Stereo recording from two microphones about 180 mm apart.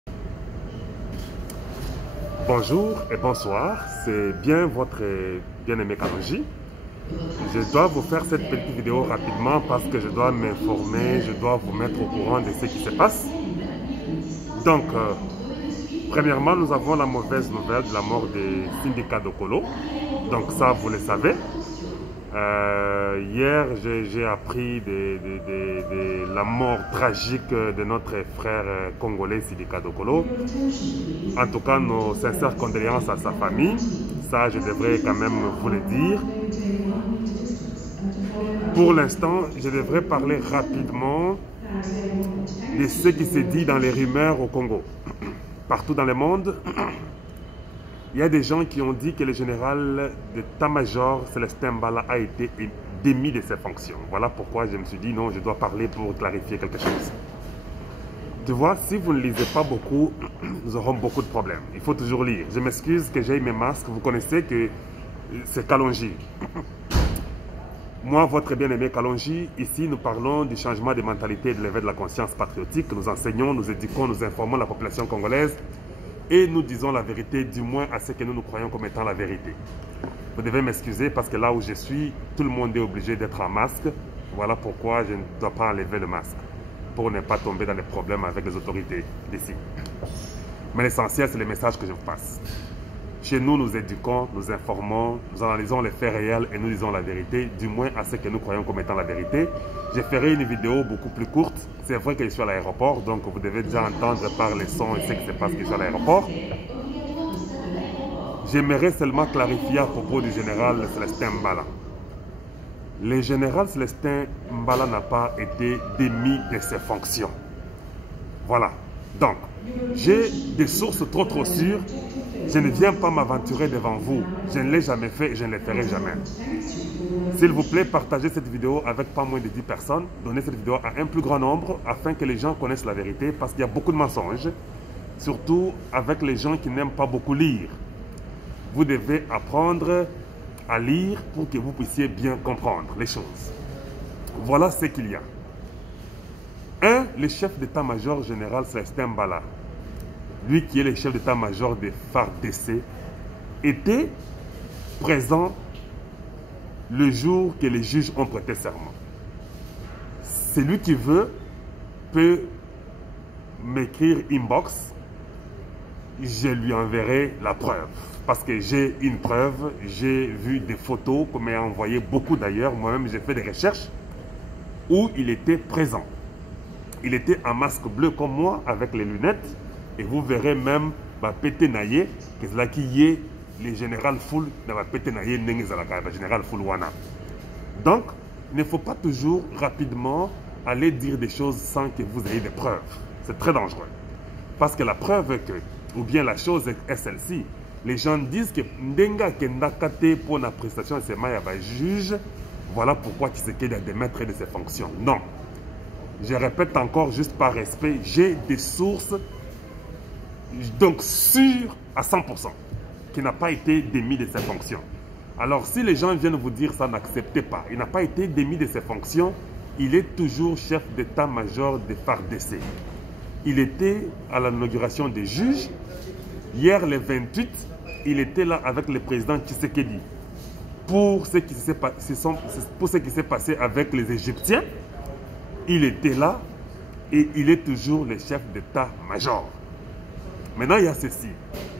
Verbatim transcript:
Bonjour et bonsoir, c'est bien votre bien-aimé Kaloji. Je dois vous faire cette petite vidéo rapidement parce que je dois m'informer, je dois vous mettre au courant de ce qui se passe. Donc, euh, premièrement, nous avons la mauvaise nouvelle de la mort des syndicats d'Okolo. Donc ça, vous le savez. Euh, hier, j'ai appris de, de, de, de la mort tragique de notre frère congolais Sidika Dokolo. En tout cas, nos sincères condoléances à sa famille. Ça, je devrais quand même vous le dire. Pour l'instant, je devrais parler rapidement de ce qui se dit dans les rumeurs au Congo. Partout dans le monde, il y a des gens qui ont dit que le général d'état-major Célestin Mbala a été démis de ses fonctions. Voilà pourquoi je me suis dit non, je dois parler pour clarifier quelque chose. Tu vois, si vous ne lisez pas beaucoup, nous aurons beaucoup de problèmes. Il faut toujours lire. Je m'excuse que j'aille mes masques. Vous connaissez que c'est Kalonji. Moi, votre bien-aimé Kalonji, ici nous parlons du changement de mentalité et de l'éveil de la conscience patriotique. Nous enseignons, nous éduquons, nous informons la population congolaise et nous disons la vérité, du moins à ce que nous nous croyons comme étant la vérité. Vous devez m'excuser parce que là où je suis, tout le monde est obligé d'être en masque. Voilà pourquoi je ne dois pas enlever le masque, pour ne pas tomber dans les problèmes avec les autorités d'ici. Mais l'essentiel, c'est le message que je vous passe. Chez nous, nous éduquons, nous informons, nous analysons les faits réels et nous disons la vérité, du moins à ce que nous croyons comme étant la vérité. Je ferai une vidéo beaucoup plus courte. C'est vrai que je suis à l'aéroport, donc vous devez déjà entendre par les sons et ce qui se passe que je suis à l'aéroport. J'aimerais seulement clarifier à propos du général Célestin Mbala. Le général Célestin Mbala n'a pas été démis de ses fonctions. Voilà. Donc, j'ai des sources trop trop sûres. Je ne viens pas m'aventurer devant vous. Je ne l'ai jamais fait et je ne le ferai jamais. S'il vous plaît, partagez cette vidéo avec pas moins de dix personnes. Donnez cette vidéo à un plus grand nombre afin que les gens connaissent la vérité parce qu'il y a beaucoup de mensonges. Surtout avec les gens qui n'aiment pas beaucoup lire. Vous devez apprendre à lire pour que vous puissiez bien comprendre les choses. Voilà ce qu'il y a. un. Le chef d'état-major général Célestin Mbala, lui qui est le chef d'état-major des F A R D C, était présent le jour que les juges ont prêté serment. Celui qui veut peut m'écrire inbox, je lui enverrai la preuve. Parce que j'ai une preuve, j'ai vu des photos qu'on m'a envoyé beaucoup d'ailleurs, moi-même j'ai fait des recherches où il était présent. Il était en masque bleu comme moi avec les lunettes et vous verrez même bah, pété naïe que c'est là qui y est le général Foul dans la pété naïe le général Foul wana. Donc il ne faut pas toujours rapidement aller dire des choses sans que vous ayez des preuves. C'est très dangereux. Parce que la preuve est que, ou bien la chose est celle-ci. Les gens disent que Ndenga Kenda Kate pour la prestation de ses mailles à juge, voilà pourquoi Tshisekedi a démettre de ses fonctions. Non. Je répète encore juste par respect, j'ai des sources donc sûres à cent pour cent qu'il n'a pas été démis de ses fonctions. Alors si les gens viennent vous dire ça, n'acceptez pas. Il n'a pas été démis de ses fonctions, il est toujours chef d'état-major des F A R D C. Il était à l'inauguration des juges. Hier, le vingt-huit, il était là avec le président Tshisekedi pour ce qui s'est passé avec les Égyptiens. Il était là et il est toujours le chef d'état-major. Maintenant, il y a ceci.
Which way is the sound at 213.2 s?
5° right (ahead or behind).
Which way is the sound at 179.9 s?
5° left (ahead or behind).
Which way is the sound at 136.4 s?
5° left (ahead or behind).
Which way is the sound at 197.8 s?
10° left (ahead or behind).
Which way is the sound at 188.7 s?
10° left (ahead or behind).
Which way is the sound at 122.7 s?
5° left (ahead or behind).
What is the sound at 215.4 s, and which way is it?
A man's voice, 10° left (ahead or behind).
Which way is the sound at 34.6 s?
5° right (ahead or behind).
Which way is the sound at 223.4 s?
Centre (ahead or behind).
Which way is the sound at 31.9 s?
10° left (ahead or behind).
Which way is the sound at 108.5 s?
10° left (ahead or behind).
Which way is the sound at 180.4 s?
5° right (ahead or behind).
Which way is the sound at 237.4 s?
10° left (ahead or behind).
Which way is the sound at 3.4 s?
5° right (ahead or behind).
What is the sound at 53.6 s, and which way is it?
Speech, centre (ahead or behind).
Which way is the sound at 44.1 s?
5° left (ahead or behind).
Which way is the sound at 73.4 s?
10° left (ahead or behind).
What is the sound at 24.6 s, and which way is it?
Mantra, 65° right (ahead or behind).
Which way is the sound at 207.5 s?
5° right (ahead or behind).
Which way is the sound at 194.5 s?
5° left (ahead or behind).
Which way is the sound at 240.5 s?
5° left (ahead or behind).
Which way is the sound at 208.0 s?
10° left (ahead or behind).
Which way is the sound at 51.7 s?
5° left (ahead or behind).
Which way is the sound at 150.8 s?
10° left (ahead or behind).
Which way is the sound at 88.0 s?
5° left (ahead or behind).